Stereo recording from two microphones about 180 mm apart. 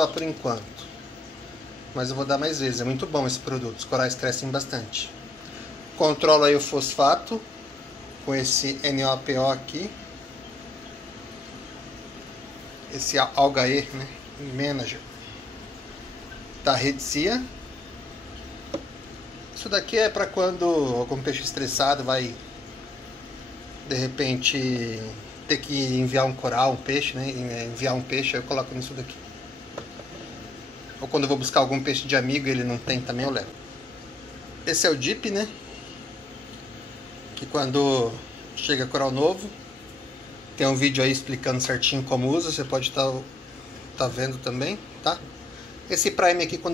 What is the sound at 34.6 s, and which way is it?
A man's voice, 5° right (ahead or behind).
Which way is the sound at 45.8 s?
Centre (ahead or behind).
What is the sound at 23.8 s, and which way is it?
A man's voice, 5° right (ahead or behind).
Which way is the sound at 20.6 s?
5° right (ahead or behind).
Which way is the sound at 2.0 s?
20° left (ahead or behind).